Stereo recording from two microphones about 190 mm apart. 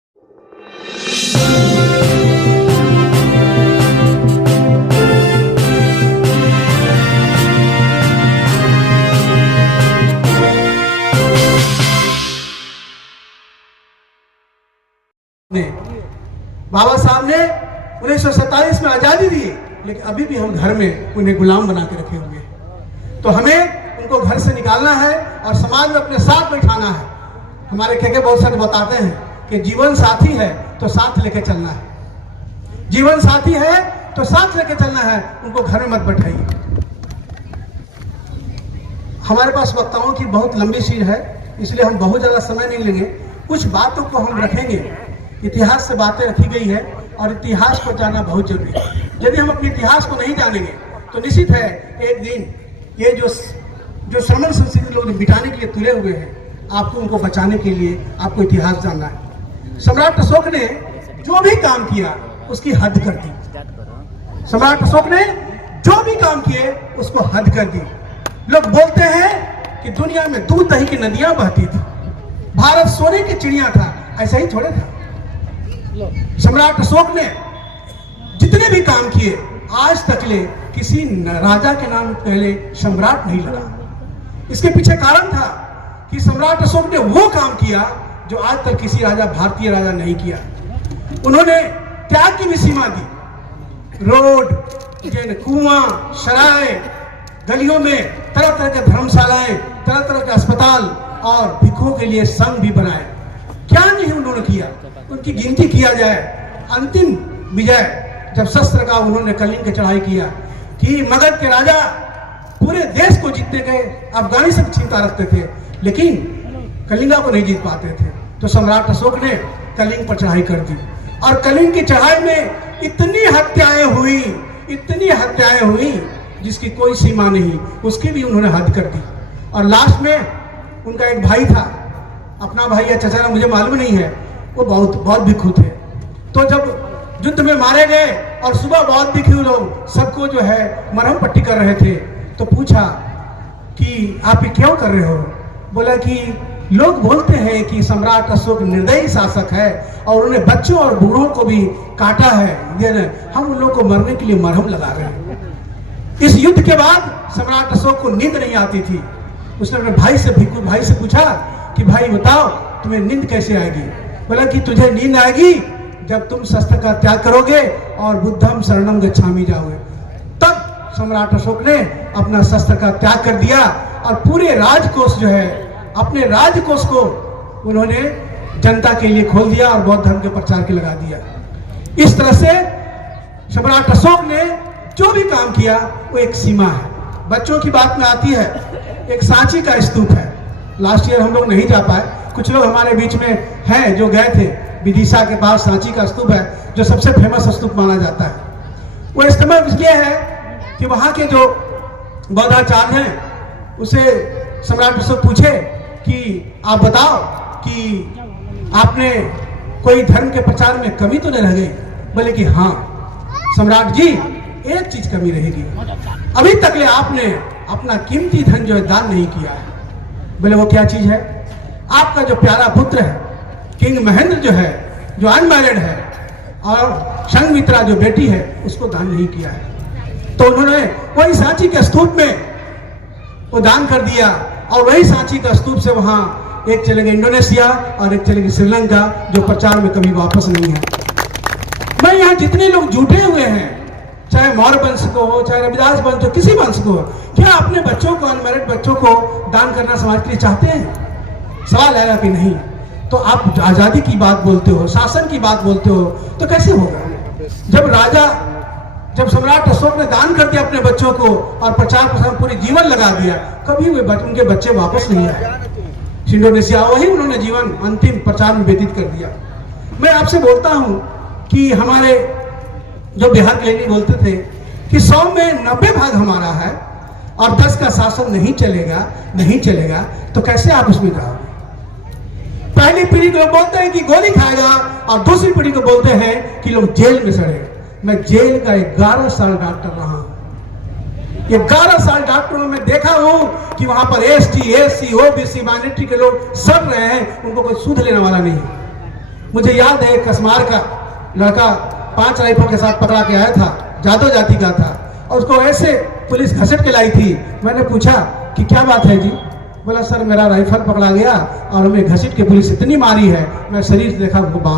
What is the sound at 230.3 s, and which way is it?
A man's voice, 30° left (ahead or behind).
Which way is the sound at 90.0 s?
30° left (ahead or behind).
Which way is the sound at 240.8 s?
40° right (ahead or behind).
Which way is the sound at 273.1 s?
30° left (ahead or behind).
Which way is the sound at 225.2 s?
30° left (ahead or behind).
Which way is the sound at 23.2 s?
30° left (ahead or behind).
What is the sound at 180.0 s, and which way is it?
A man's voice, 30° left (ahead or behind).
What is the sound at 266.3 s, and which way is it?
A man's voice, 30° left (ahead or behind).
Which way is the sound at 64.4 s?
15° left (ahead or behind).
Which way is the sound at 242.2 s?
30° left (ahead or behind).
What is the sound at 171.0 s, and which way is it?
A man's voice, 30° left (ahead or behind).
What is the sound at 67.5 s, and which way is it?
A man's voice, 55° right (ahead or behind).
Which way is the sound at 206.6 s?
30° left (ahead or behind).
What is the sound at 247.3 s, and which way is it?
A man's voice, 30° left (ahead or behind).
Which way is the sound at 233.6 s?
30° left (ahead or behind).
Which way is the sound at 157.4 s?
30° left (ahead or behind).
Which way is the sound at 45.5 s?
30° left (ahead or behind).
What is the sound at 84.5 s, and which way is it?
A man's voice, 30° left (ahead or behind).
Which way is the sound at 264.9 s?
55° left (ahead or behind).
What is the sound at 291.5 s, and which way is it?
A man's voice, 30° left (ahead or behind).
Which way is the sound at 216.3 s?
30° left (ahead or behind).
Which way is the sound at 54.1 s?
45° left (ahead or behind).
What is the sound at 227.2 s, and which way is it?
A man's voice, 30° left (ahead or behind).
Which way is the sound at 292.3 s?
30° left (ahead or behind).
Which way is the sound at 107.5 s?
30° left (ahead or behind).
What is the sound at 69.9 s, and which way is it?
A man's voice, 25° right (ahead or behind).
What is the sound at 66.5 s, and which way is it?
A man's voice, 45° right (ahead or behind).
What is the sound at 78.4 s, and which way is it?
A man's voice, 30° left (ahead or behind).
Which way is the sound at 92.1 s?
30° left (ahead or behind).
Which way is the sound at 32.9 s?
30° left (ahead or behind).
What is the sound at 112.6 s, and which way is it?
A man's voice, 30° left (ahead or behind).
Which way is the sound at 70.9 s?
Centre (ahead or behind).